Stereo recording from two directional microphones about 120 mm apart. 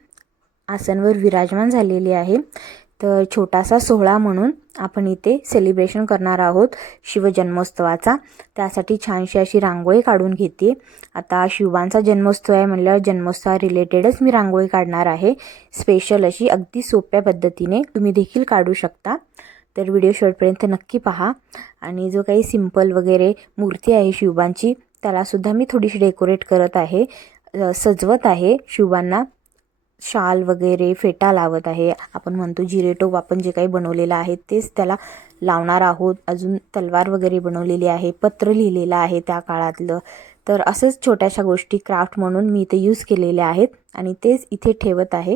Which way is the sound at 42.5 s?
30° right (ahead or behind).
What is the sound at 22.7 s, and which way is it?
A woman's voice, 30° right (ahead or behind).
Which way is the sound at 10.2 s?
20° right (ahead or behind).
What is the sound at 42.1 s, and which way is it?
A woman's voice, 15° right (ahead or behind).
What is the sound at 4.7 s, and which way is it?
A woman's voice, 30° right (ahead or behind).